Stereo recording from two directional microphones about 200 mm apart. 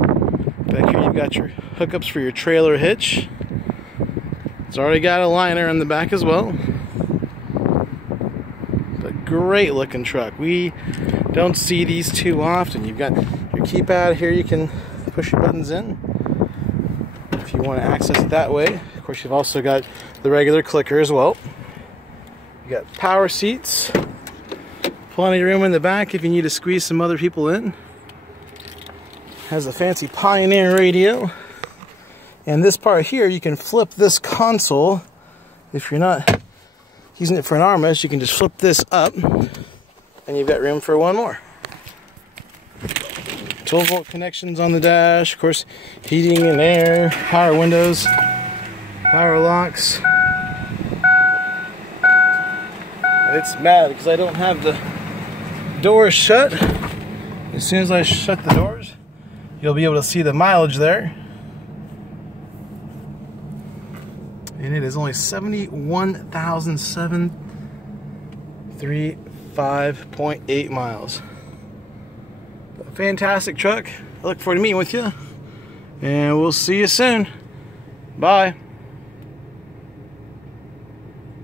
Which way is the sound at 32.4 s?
10° left (ahead or behind).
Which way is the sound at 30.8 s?
Centre (ahead or behind).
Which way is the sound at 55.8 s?
30° right (ahead or behind).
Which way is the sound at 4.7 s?
Centre (ahead or behind).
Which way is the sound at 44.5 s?
65° left (ahead or behind).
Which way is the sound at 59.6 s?
5° right (ahead or behind).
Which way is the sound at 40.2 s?
10° left (ahead or behind).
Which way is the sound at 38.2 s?
35° left (ahead or behind).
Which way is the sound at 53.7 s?
20° right (ahead or behind).